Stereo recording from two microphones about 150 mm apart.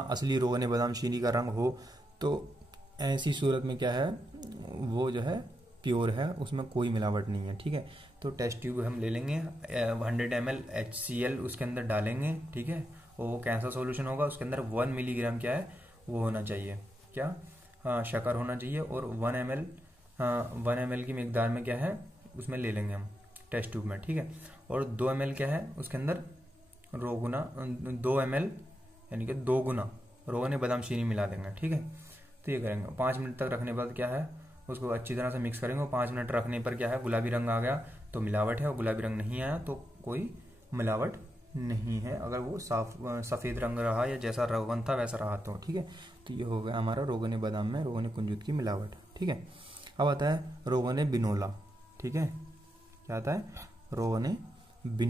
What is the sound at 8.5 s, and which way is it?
Speech, 15° right (ahead or behind).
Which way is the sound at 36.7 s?
10° right (ahead or behind).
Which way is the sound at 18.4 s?
15° right (ahead or behind).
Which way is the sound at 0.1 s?
25° right (ahead or behind).